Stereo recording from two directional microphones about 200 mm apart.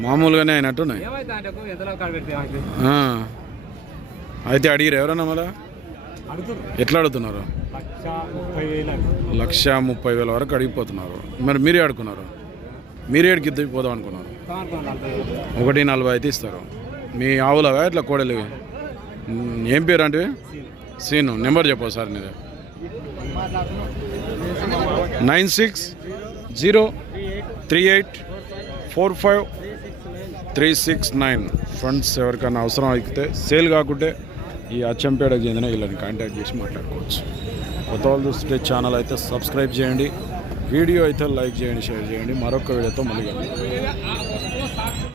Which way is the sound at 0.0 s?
Centre (ahead or behind).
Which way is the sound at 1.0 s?
40° left (ahead or behind).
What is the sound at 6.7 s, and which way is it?
A man's voice, centre (ahead or behind).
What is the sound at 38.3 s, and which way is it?
Speech, 5° right (ahead or behind).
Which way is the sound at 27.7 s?
5° right (ahead or behind).